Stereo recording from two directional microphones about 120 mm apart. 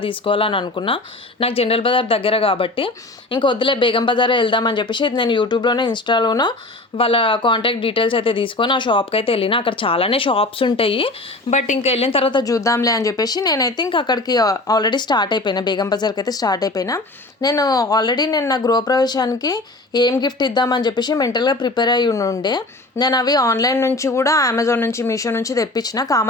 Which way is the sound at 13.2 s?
35° left (ahead or behind).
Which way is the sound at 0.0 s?
45° left (ahead or behind).